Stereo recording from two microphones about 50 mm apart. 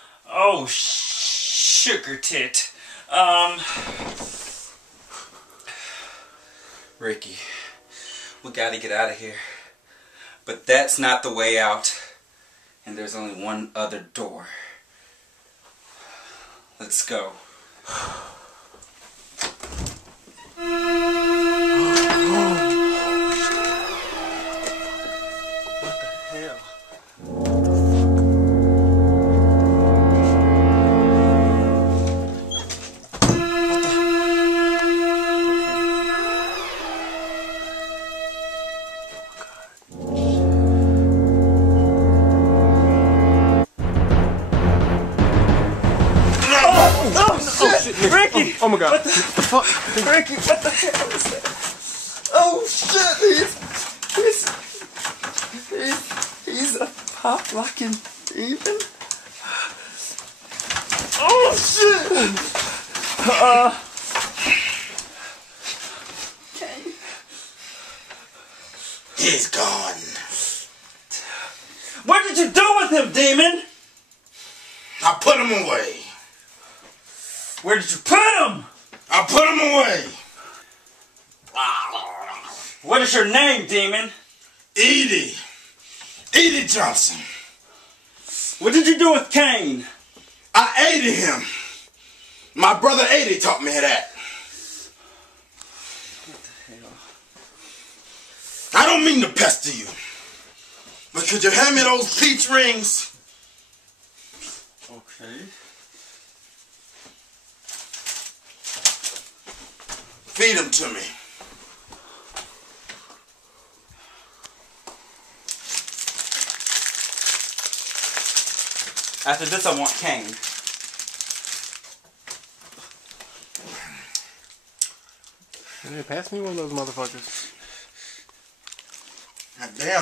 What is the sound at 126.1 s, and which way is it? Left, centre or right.
Speech, left.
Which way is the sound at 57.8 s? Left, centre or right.
Left.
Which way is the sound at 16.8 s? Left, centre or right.
Centre.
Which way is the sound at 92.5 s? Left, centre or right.
Centre.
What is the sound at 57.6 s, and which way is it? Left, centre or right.
Speech, left.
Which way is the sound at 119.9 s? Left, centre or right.
Centre.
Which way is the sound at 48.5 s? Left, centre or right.
Centre.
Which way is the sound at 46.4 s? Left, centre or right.
Centre.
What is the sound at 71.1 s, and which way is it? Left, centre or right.
Whispering, right.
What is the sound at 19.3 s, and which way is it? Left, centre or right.
Door, centre.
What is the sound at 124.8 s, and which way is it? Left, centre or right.
Tick-tock, centre.